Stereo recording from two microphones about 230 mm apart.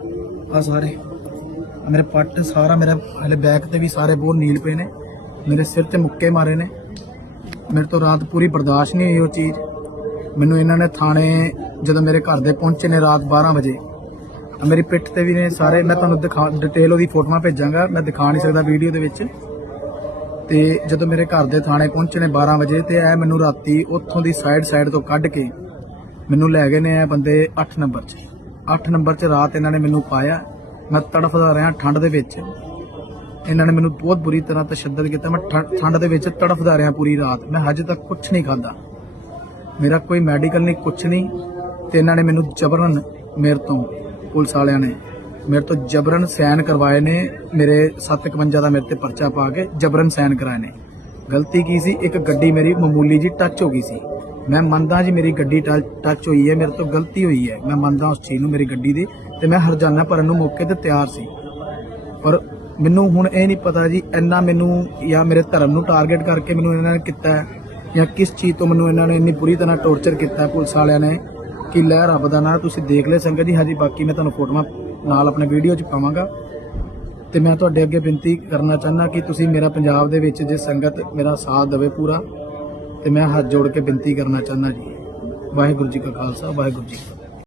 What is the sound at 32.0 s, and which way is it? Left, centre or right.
A man's voice, centre.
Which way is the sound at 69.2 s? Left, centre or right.
Centre.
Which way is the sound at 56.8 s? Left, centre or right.
Left.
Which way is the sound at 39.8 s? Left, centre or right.
Centre.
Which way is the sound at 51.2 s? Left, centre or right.
Centre.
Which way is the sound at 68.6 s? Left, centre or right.
Left.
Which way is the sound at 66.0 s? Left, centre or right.
Centre.